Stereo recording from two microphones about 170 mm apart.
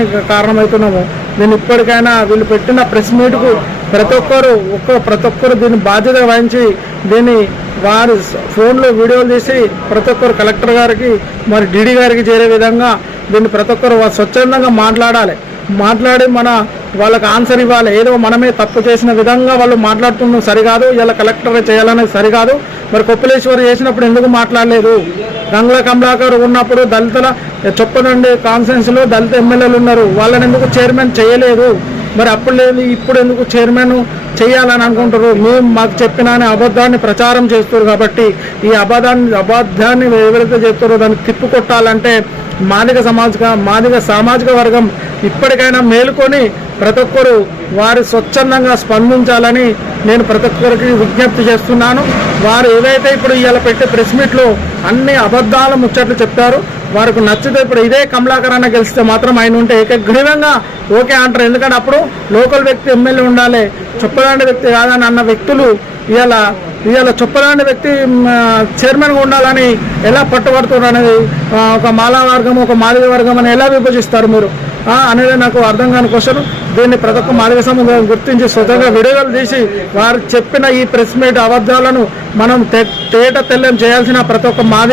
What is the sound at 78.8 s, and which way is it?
A man's voice, 5° right (ahead or behind).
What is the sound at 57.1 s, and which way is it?
A man's voice, 10° right (ahead or behind).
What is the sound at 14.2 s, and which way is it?
A man's voice, 10° right (ahead or behind).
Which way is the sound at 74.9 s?
10° right (ahead or behind).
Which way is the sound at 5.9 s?
5° right (ahead or behind).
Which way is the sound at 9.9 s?
5° right (ahead or behind).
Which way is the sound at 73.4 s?
5° right (ahead or behind).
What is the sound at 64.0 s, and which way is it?
A man's voice, 10° right (ahead or behind).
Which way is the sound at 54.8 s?
5° right (ahead or behind).